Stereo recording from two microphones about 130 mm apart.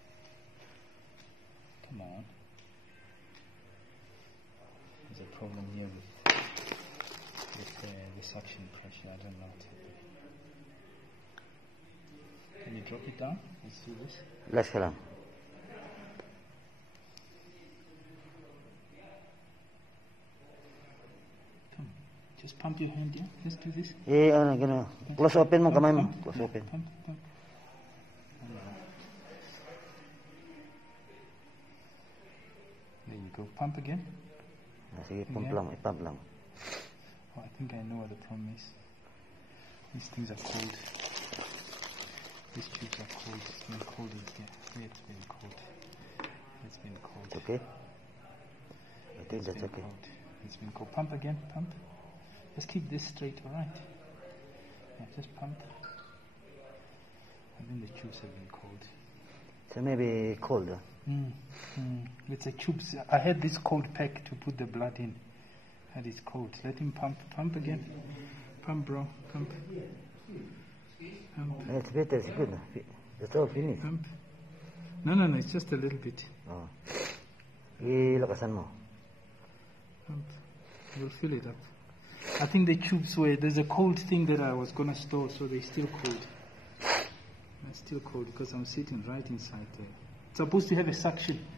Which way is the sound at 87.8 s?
25° left (ahead or behind).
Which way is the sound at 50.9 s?
20° left (ahead or behind).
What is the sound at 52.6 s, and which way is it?
A man's voice, 20° left (ahead or behind).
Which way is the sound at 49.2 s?
15° right (ahead or behind).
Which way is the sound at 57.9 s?
20° left (ahead or behind).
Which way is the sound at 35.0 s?
15° right (ahead or behind).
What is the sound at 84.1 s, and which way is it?
Speech, 30° left (ahead or behind).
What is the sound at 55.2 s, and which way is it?
A man's voice, 15° left (ahead or behind).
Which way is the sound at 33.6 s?
25° left (ahead or behind).